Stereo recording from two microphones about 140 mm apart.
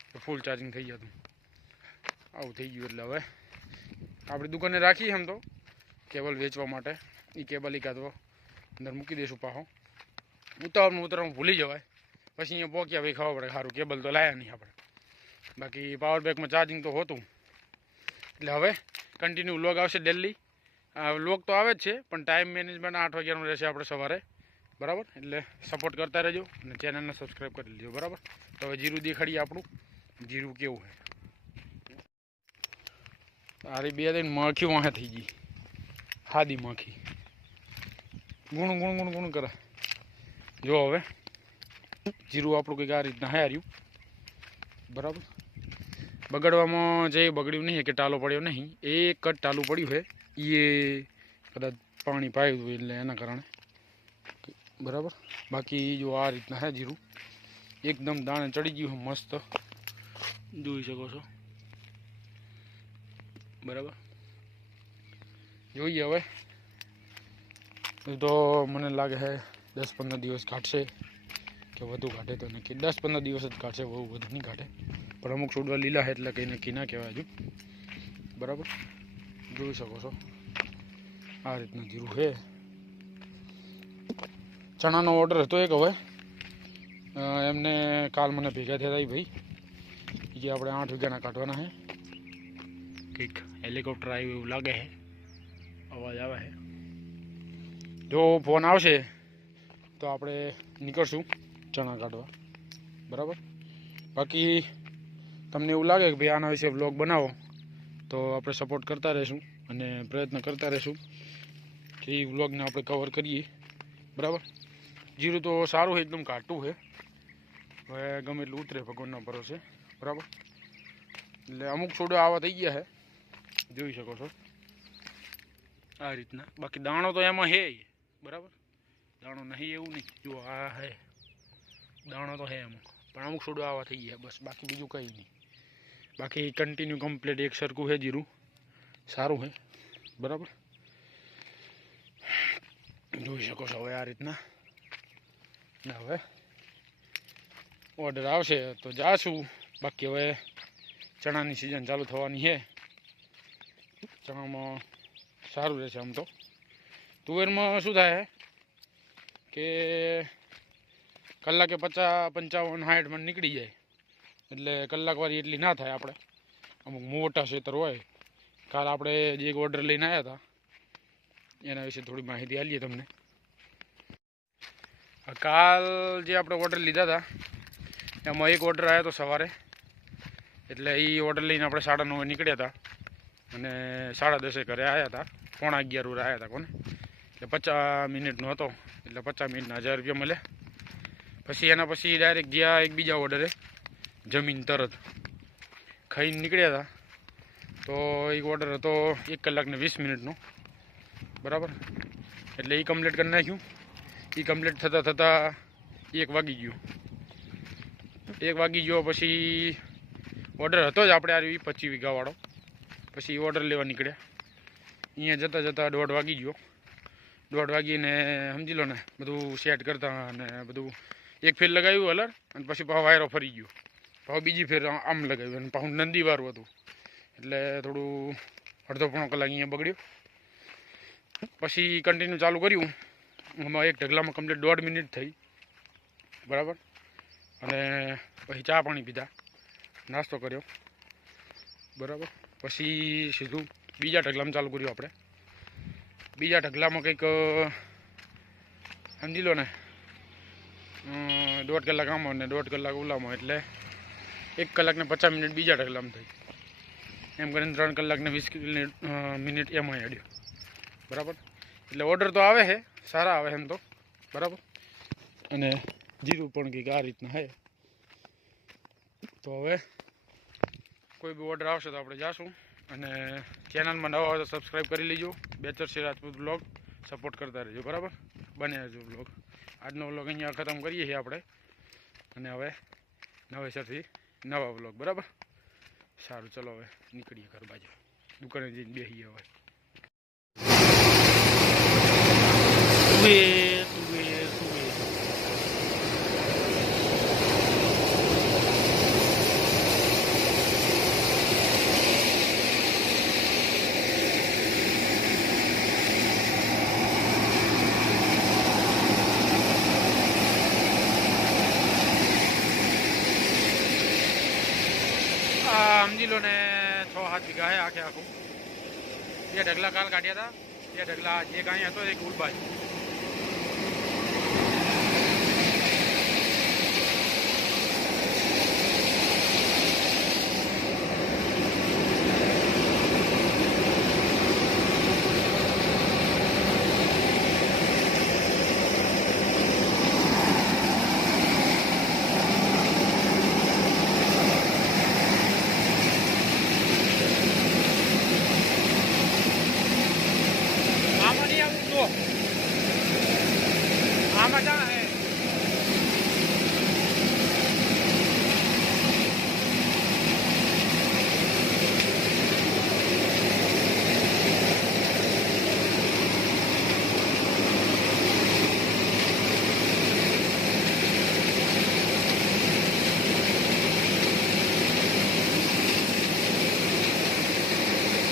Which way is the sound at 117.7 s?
10° right (ahead or behind).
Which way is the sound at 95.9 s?
15° left (ahead or behind).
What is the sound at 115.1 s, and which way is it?
Speech, 25° right (ahead or behind).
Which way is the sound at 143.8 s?
20° right (ahead or behind).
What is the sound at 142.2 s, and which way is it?
Bird, 35° right (ahead or behind).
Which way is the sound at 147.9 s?
30° right (ahead or behind).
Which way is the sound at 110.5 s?
30° right (ahead or behind).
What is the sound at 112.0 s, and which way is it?
Speech, 50° right (ahead or behind).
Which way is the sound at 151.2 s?
25° right (ahead or behind).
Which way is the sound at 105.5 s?
25° right (ahead or behind).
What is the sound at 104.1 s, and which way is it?
Speech, 40° right (ahead or behind).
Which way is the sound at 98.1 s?
10° right (ahead or behind).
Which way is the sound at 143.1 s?
45° right (ahead or behind).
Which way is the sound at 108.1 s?
35° right (ahead or behind).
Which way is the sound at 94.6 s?
5° right (ahead or behind).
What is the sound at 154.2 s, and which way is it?
Speech, 30° right (ahead or behind).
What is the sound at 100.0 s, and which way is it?
Speech, 30° right (ahead or behind).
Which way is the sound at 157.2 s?
40° right (ahead or behind).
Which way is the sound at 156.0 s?
25° right (ahead or behind).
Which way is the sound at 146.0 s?
30° right (ahead or behind).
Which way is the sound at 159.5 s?
35° right (ahead or behind).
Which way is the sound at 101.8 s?
45° right (ahead or behind).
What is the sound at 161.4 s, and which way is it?
Speech, 35° right (ahead or behind).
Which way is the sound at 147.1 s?
15° left (ahead or behind).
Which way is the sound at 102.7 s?
30° right (ahead or behind).